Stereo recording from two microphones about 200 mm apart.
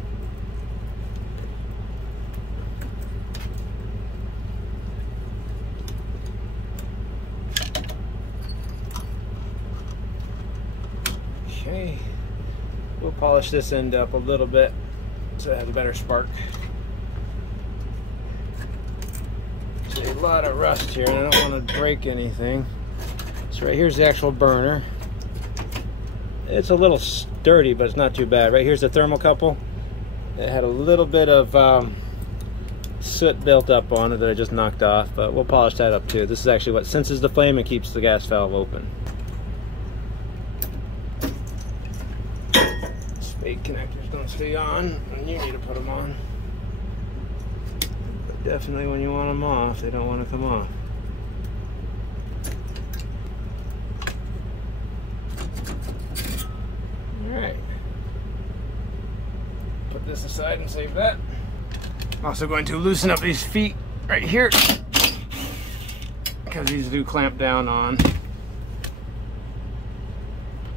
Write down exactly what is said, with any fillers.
Okay, we'll polish this end up a little bit so it has a better spark. There's a lot of rust here and I don't want to break anything. So right here's the actual burner. It's a little sturdy, but it's not too bad. Right here's the thermocouple. It had a little bit of um, soot built up on it that I just knocked off, but we'll polish that up too. This is actually what senses the flame and keeps the gas valve open. Spade connectors don't stay on when you need to put them on. But definitely when you want them off, they don't want to come off. Alright. Put this aside and save that. I'm also going to loosen up these feet right here because these do clamp down on.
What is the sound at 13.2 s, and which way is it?
Speech, 35° left (ahead or behind).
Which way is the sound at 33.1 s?
25° left (ahead or behind).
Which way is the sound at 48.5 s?
35° left (ahead or behind).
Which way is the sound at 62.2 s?
5° left (ahead or behind).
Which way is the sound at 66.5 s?
15° right (ahead or behind).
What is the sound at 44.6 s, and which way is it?
Speech, 30° left (ahead or behind).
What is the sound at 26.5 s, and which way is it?
Speech, 30° left (ahead or behind).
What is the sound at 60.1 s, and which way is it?
Speech, 25° left (ahead or behind).